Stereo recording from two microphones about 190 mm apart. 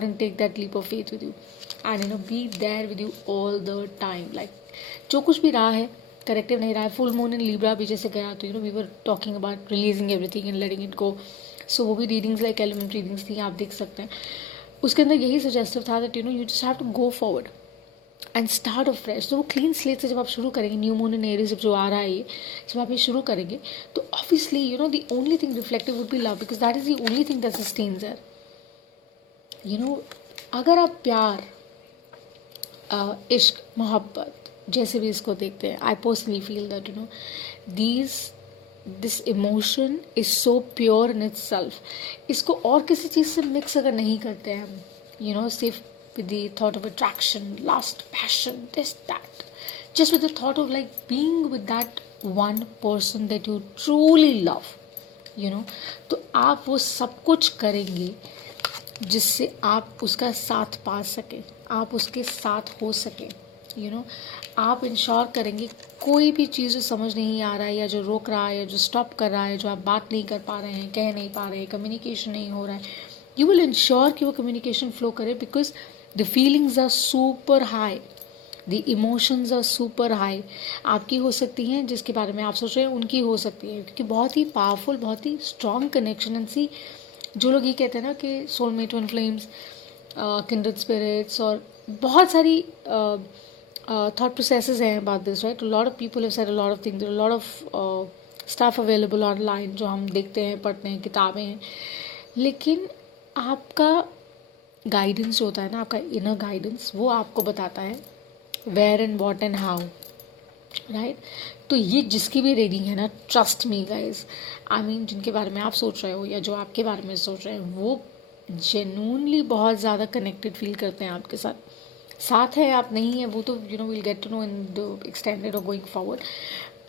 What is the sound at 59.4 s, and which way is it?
A woman's voice, 45° left (ahead or behind).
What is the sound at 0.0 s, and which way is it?
A woman's voice, 40° left (ahead or behind).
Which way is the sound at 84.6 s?
40° left (ahead or behind).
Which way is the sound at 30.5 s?
40° left (ahead or behind).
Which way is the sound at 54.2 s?
40° left (ahead or behind).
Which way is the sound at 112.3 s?
40° left (ahead or behind).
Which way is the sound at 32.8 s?
45° left (ahead or behind).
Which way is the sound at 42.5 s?
40° left (ahead or behind).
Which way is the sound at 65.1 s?
40° left (ahead or behind).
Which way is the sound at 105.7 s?
40° left (ahead or behind).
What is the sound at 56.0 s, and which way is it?
A woman's voice, 40° left (ahead or behind).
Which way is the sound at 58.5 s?
15° left (ahead or behind).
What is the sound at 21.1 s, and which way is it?
A woman's voice, 35° left (ahead or behind).